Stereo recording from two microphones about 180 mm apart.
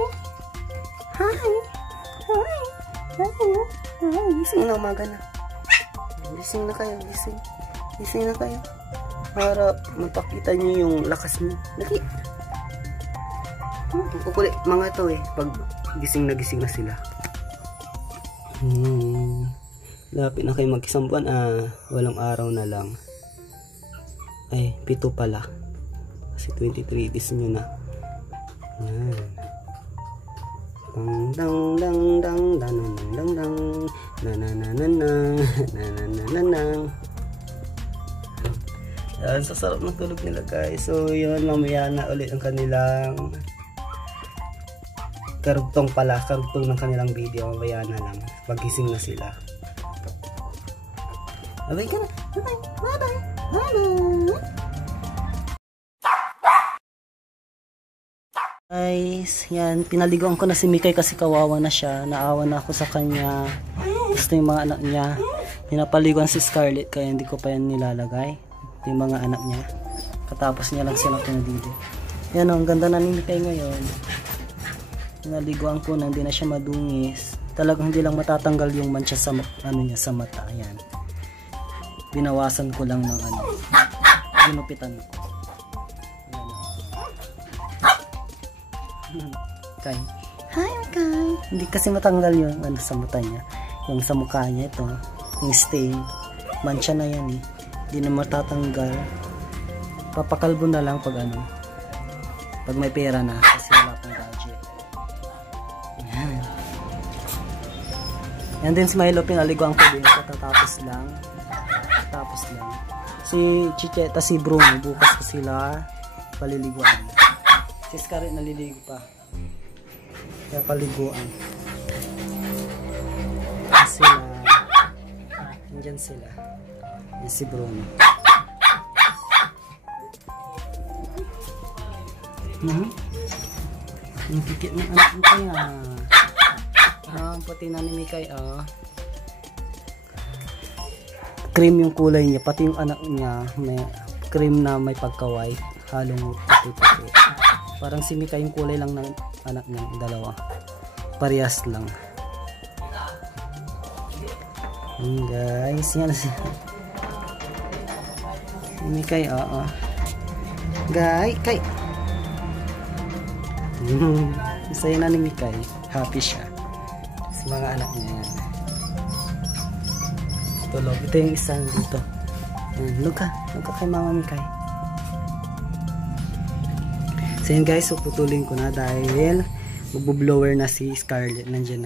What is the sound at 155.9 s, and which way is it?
Speech, 20° right (ahead or behind).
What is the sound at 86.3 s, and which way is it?
Music, centre (ahead or behind).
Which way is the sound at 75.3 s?
Centre (ahead or behind).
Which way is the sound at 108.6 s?
15° right (ahead or behind).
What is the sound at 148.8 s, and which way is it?
Speech, centre (ahead or behind).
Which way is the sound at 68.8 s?
5° right (ahead or behind).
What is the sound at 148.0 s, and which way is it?
Speech, 25° right (ahead or behind).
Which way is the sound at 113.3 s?
20° right (ahead or behind).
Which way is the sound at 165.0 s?
Centre (ahead or behind).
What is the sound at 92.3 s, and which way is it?
Speech, centre (ahead or behind).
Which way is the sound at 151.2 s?
20° right (ahead or behind).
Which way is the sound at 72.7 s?
5° right (ahead or behind).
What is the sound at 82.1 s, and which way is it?
Speech, 5° right (ahead or behind).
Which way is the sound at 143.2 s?
20° right (ahead or behind).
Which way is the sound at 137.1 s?
Centre (ahead or behind).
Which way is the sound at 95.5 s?
10° right (ahead or behind).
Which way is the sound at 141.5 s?
20° right (ahead or behind).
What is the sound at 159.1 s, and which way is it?
Speech, centre (ahead or behind).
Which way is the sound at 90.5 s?
5° right (ahead or behind).